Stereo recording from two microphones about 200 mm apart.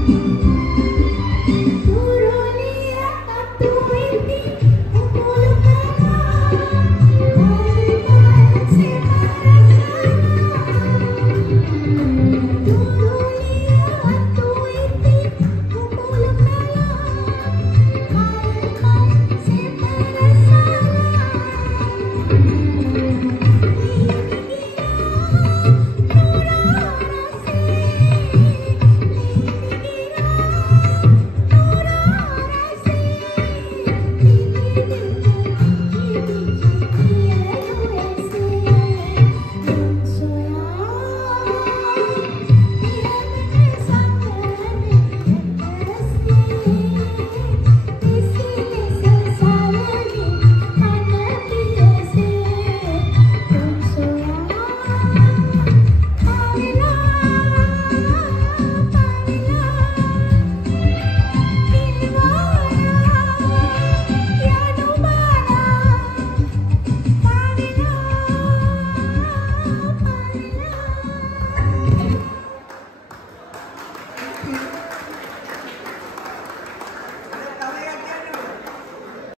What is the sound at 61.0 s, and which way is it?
Music, 45° left (ahead or behind).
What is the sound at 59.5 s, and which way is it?
Music, 50° left (ahead or behind).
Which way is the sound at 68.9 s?
50° left (ahead or behind).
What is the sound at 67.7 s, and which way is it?
Music of bollywood, 50° left (ahead or behind).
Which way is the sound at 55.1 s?
50° left (ahead or behind).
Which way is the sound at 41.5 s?
50° left (ahead or behind).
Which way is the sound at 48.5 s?
50° left (ahead or behind).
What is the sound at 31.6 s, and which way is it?
Music, 50° left (ahead or behind).